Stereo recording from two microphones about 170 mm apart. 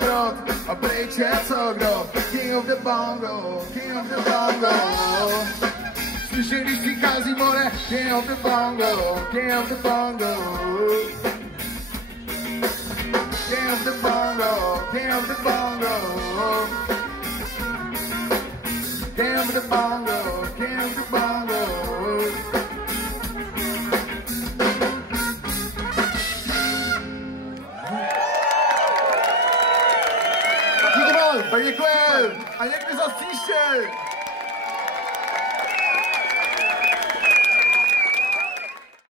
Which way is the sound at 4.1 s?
20° left (ahead or behind).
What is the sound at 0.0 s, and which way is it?
Music, 20° left (ahead or behind).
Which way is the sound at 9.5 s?
25° left (ahead or behind).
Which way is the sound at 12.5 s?
15° left (ahead or behind).